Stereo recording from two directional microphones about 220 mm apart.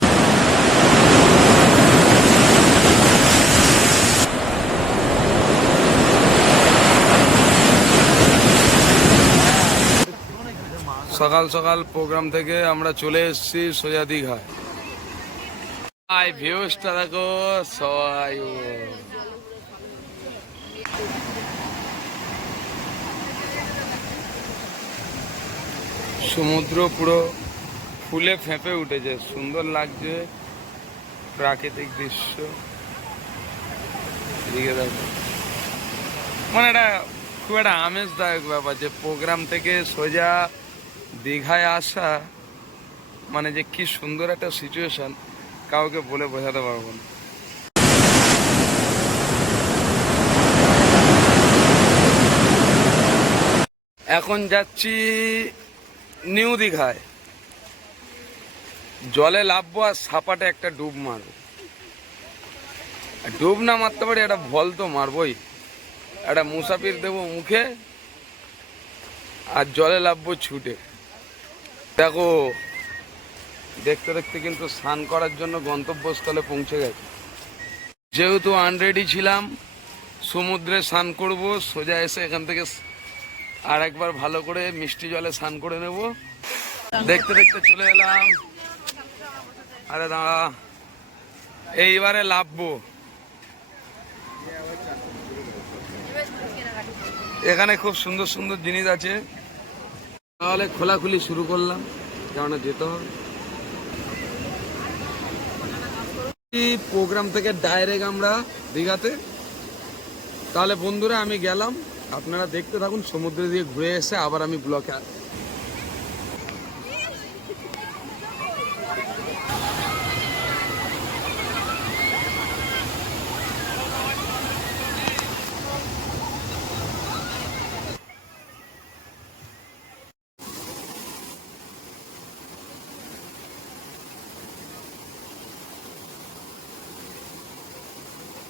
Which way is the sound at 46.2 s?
10° left (ahead or behind).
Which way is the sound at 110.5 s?
Centre (ahead or behind).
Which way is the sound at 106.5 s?
10° left (ahead or behind).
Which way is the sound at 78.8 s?
Centre (ahead or behind).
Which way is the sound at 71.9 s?
Centre (ahead or behind).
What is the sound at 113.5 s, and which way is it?
Speech, centre (ahead or behind).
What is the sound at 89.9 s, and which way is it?
A man's voice, 10° left (ahead or behind).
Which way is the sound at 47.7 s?
Centre (ahead or behind).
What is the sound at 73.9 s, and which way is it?
Speech, centre (ahead or behind).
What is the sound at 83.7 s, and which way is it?
A man's voice, 5° left (ahead or behind).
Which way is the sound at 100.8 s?
25° left (ahead or behind).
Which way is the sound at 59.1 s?
Centre (ahead or behind).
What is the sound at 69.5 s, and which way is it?
Speech, 5° left (ahead or behind).